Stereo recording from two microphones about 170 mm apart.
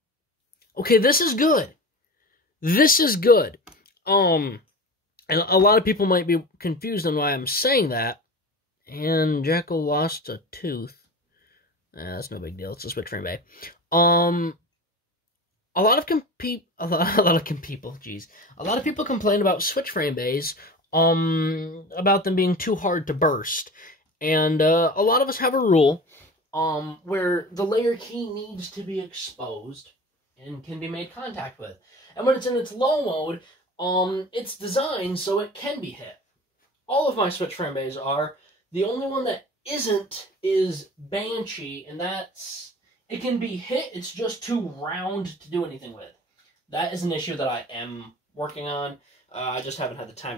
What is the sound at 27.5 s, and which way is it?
A man's voice, 20° left (ahead or behind).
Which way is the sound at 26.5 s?
20° left (ahead or behind).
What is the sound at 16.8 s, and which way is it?
Speech, 60° left (ahead or behind).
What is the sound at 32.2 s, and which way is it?
A man's voice, 25° left (ahead or behind).